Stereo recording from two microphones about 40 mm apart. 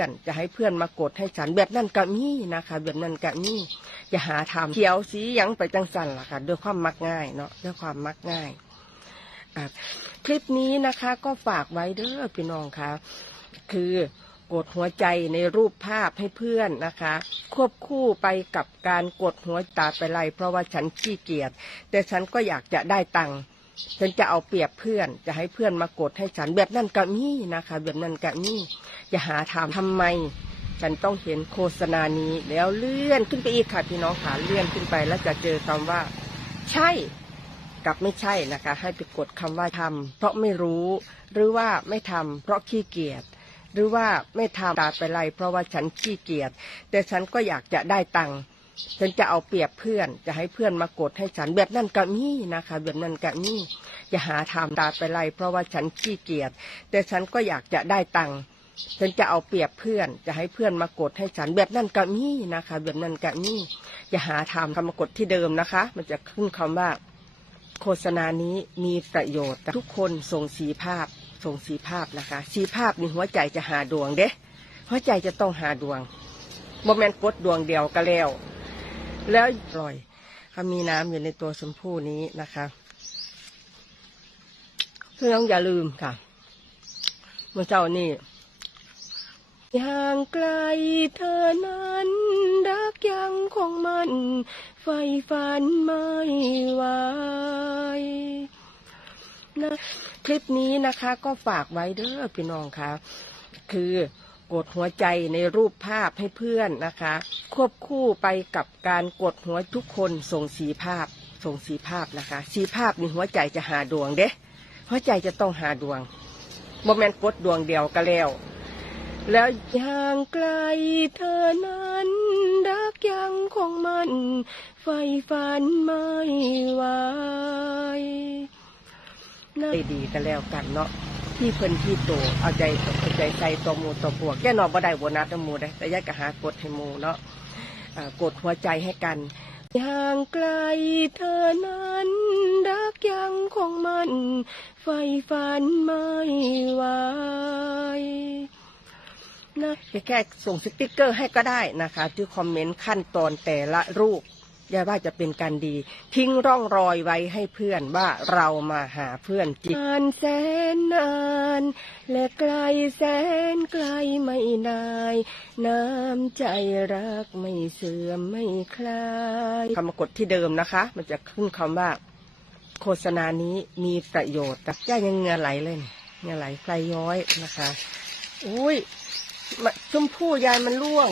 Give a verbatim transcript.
กันจะให้เพื่อนมากดให้ฉันแบบนั้นก็มีนะคะแบบนั้นก็มีอย่าหาทำเขียวสียังไปจังสันล่ะค่ะด้วยความมักง่ายเนาะด้วยความมักง่ายคลิปนี้นะคะก็ฝากไว้เด้อพี่น้องค่ะคือกดหัวใจในรูปภาพให้เพื่อนนะคะควบคู่ไปกับการกดหัวตาไปไล่เพราะว่าฉันขี้เกียจแต่ฉันก็อยากจะได้ตังค์ฉันจะเอาเปรียบเพื่อนจะให้เพื่อนมากดให้ฉันแบบนั้นก็มีนะคะแบบนั้นก็มีอย่าหาถามทำไมฉันต้องเห็นโฆษณานี้แล้วเลื่อนขึ้นไปอีกค่ะพี่น้องค่ะเลื่อนขึ้นไปแล้วจะเจอคำว่าใช่กับไม่ใช่นะคะให้ไปกดคำว่าทำเพราะไม่รู้หรือว่าไม่ทำเพราะขี้เกียจหรือว่าไม่ทำตาไปไล่เพราะว่าฉันขี้เกียจแต่ฉันก็อยากจะได้ตังค์ฉันจะเอาเปรียบเพื่อนจะให้เพื่อนมากดให้ฉันแบบนั้นก็มีนะคะแบบนั้นก็มีอย่าหาทำตาไปไล่เพราะว่าฉันขี้เกียจแต่ฉันก็อยากจะได้ตังค์ฉันจะเอาเปรียบเพื่อนจะให้เพื่อนมากดให้ฉันแบบนั้นก็มีนะคะแบบนั้นก็มีอย่าหาทำคำมากดที่เดิมนะคะมันจะขึ้นคำว่าโฆษณานี้มีประโยชน์ทุกคนส่งสีภาพส่งสีภาพนะคะสีภาพนี่หัวใจจะหาดวงเด้หัวใจจะต้องหาดวงโมเมนต์กดดวงเดียวก็แล้วแล้วปล่อยเขามีน้ำอยู่ในตัวชมพู่นี้นะคะเพื่อนอย่าลืมค่ะเมื่อเจ้านี่ห่างไกลเธอนั้นรักยังคงมันไฟฝันไม่ไหวนะคลิปนี้นะคะก็ฝากไว้เด้อพี่น้องค่ะคือกดหัวใจในรูปภาพให้เพื่อนนะคะควบคู่ไปกับการกดหัวทุกคนส่งสีภาพส่งสีภาพนะคะสีภาพนี่หัวใจจะหาดวงเด้หัวใจจะต้องหาดวงโมเมนต์กดดวงเดียวก็แล้วแล้วห่างไกลเธอนั้นรักยังคงมันไฟฝันไม่ไหวน่าดีกันแล้วกันเนาะที่เพิ่นที่โตเอาใจเอาใจใส่ตัวมูตัวพวกแก่นอนบ่ได้โบนัสตัวมูได้แต่ยายก็หากดให้มูเนาะกดหัวใจให้กันห่างไกลเธอนั้นรักยังคงมันไฟฝันไม่ไหวนะแค่ส่งสติ๊กเกอร์ให้ก็ได้นะคะที่คอมเมนต์ขั้นตอนแต่ละรูปอย่าว่าจะเป็นการดีทิ้งร่องรอยไว้ให้เพื่อนว่าเรามาหาเพื่อนจริงนานแสนนานและไกลแสนไกลไม่นายน้ำใจรักไม่เสื่อมไม่คลายคำมากดที่เดิมนะคะมันจะขึ้นคำว่าโฆษณานี้มีประโยชน์แต่ย่ายังเงือไหลเลยเงือไหลไฟย้อยนะคะอุ้ยชมพู่ยายมันร่วง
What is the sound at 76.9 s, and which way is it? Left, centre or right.
Child singing, left.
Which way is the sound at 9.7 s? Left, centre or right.
Left.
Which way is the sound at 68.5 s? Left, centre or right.
Left.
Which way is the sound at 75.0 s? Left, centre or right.
Left.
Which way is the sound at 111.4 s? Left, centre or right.
Centre.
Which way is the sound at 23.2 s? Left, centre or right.
Left.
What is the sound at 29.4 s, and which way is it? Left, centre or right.
A man's voice, left.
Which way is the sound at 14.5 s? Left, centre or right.
Left.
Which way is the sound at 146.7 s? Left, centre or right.
Left.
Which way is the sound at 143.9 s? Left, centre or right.
Left.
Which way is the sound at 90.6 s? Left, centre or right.
Left.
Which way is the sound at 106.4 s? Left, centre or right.
Left.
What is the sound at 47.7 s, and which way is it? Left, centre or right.
A man's voice, left.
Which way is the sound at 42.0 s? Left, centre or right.
Left.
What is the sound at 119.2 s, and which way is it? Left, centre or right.
Speech, left.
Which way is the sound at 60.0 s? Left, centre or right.
Left.